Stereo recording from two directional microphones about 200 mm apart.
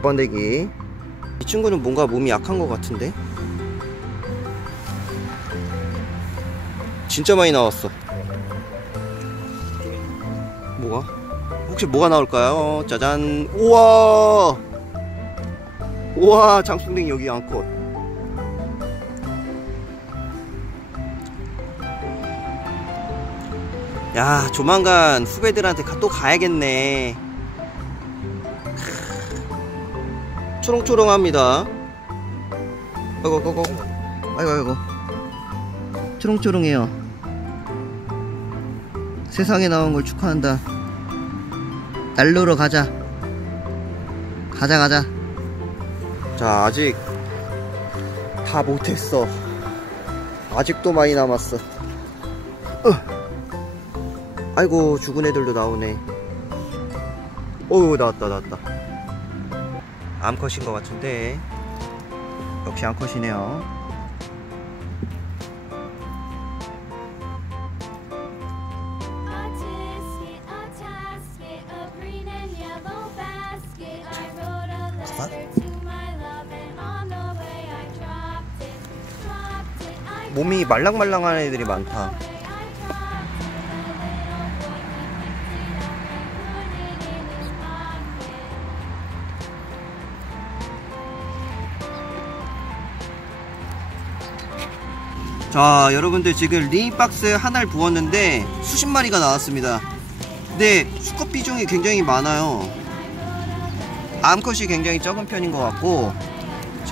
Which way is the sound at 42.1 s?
Centre (ahead or behind).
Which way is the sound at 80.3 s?
15° left (ahead or behind).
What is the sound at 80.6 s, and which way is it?
Music, 5° left (ahead or behind).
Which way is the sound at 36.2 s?
Centre (ahead or behind).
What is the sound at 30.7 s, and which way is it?
Speech, 5° right (ahead or behind).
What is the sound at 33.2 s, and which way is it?
Speech, centre (ahead or behind).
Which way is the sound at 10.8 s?
5° left (ahead or behind).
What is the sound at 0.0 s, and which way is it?
Speech, 10° left (ahead or behind).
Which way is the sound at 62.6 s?
Centre (ahead or behind).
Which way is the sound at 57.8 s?
10° left (ahead or behind).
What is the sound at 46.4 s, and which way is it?
Speech, 15° left (ahead or behind).